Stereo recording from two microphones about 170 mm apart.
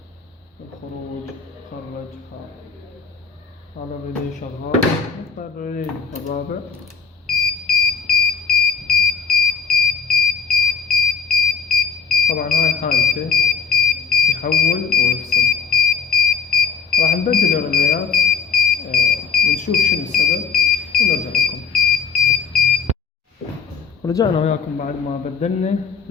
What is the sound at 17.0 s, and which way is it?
Speech, 60° left (ahead or behind).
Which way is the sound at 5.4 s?
50° left (ahead or behind).